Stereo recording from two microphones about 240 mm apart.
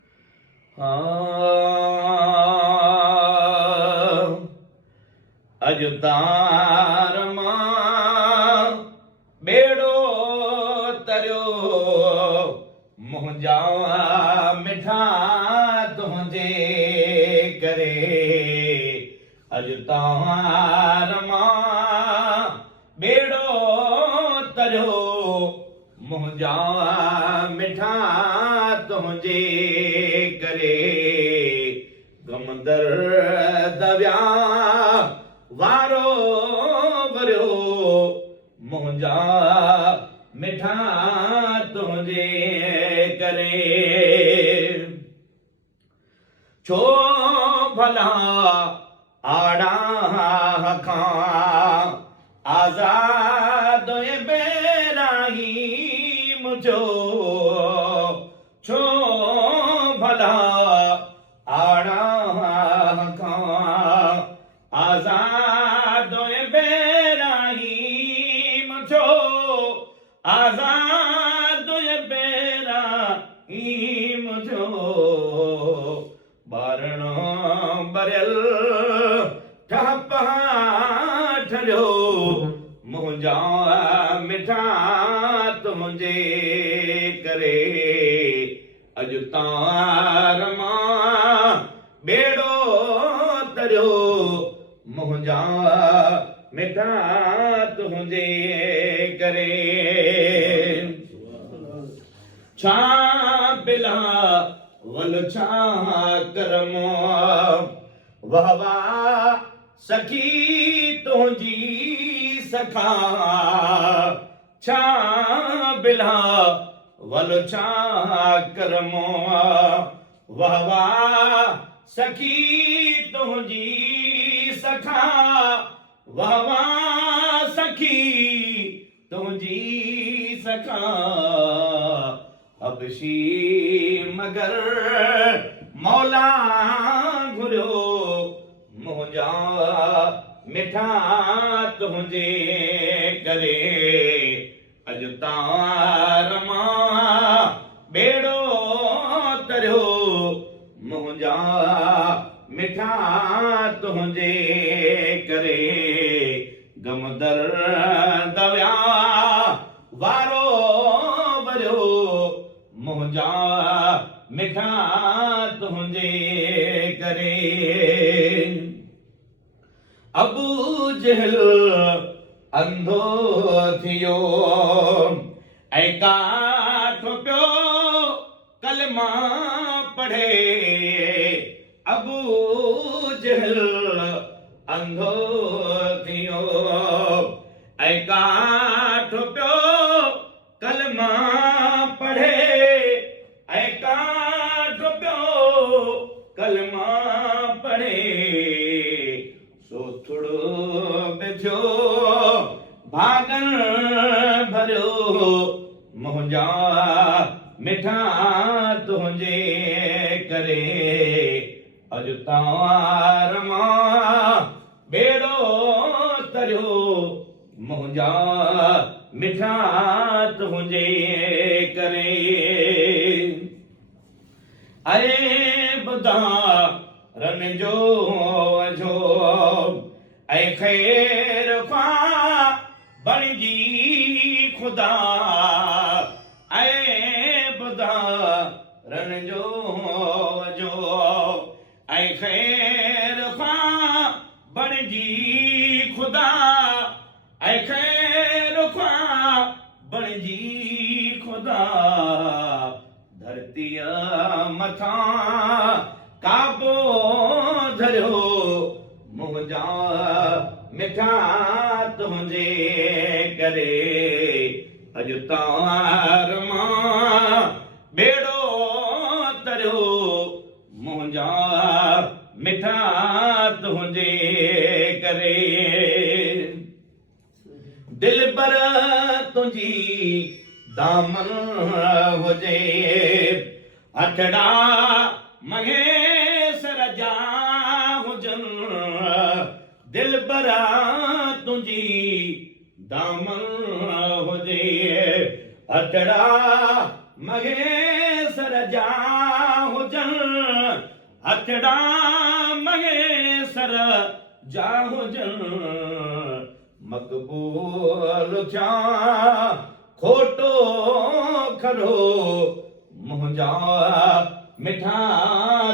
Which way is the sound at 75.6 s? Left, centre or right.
Centre.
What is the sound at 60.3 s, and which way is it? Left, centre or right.
Mantra, centre.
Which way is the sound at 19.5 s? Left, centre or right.
Right.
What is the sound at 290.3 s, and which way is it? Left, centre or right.
Music, centre.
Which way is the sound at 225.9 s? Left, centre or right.
Centre.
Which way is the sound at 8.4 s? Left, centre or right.
Centre.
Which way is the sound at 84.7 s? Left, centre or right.
Centre.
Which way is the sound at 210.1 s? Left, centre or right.
Centre.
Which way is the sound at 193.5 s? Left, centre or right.
Centre.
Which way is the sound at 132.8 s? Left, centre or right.
Centre.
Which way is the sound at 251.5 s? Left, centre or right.
Right.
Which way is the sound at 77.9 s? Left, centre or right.
Centre.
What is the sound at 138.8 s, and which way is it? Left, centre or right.
Mantra, centre.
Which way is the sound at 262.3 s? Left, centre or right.
Centre.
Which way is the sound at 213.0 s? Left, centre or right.
Centre.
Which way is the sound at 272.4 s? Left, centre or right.
Centre.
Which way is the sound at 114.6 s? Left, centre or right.
Centre.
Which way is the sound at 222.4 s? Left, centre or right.
Right.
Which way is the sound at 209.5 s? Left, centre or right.
Centre.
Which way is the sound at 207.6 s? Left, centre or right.
Centre.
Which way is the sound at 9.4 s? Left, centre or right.
Centre.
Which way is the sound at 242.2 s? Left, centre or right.
Centre.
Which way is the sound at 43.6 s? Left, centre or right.
Centre.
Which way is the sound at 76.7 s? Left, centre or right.
Right.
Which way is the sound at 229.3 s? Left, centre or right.
Centre.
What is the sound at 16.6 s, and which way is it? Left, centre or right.
Music, centre.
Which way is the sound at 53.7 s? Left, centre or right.
Centre.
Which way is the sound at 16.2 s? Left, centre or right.
Centre.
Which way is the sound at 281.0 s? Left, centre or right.
Centre.